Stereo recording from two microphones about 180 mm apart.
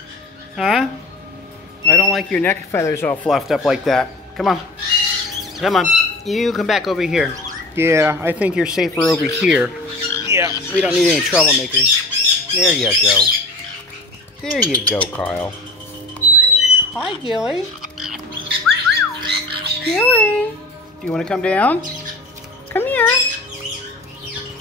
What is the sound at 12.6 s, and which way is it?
Speech, centre (ahead or behind).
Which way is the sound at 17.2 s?
Centre (ahead or behind).